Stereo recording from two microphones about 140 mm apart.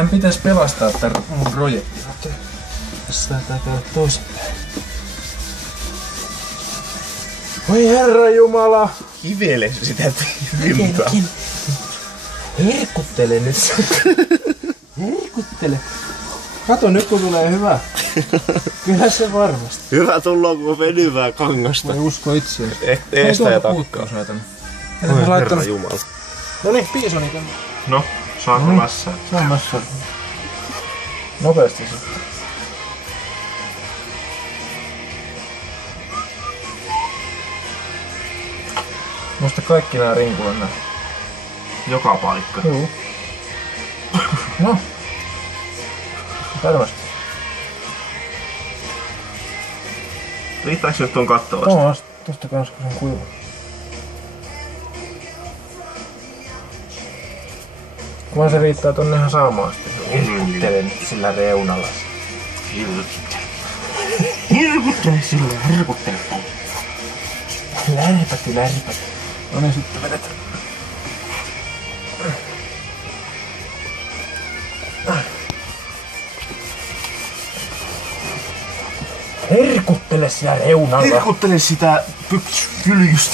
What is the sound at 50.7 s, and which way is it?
Speech, centre (ahead or behind).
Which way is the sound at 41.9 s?
10° right (ahead or behind).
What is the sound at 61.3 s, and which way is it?
Speech, 15° left (ahead or behind).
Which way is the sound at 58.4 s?
20° left (ahead or behind).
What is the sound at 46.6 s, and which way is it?
Speech, 25° left (ahead or behind).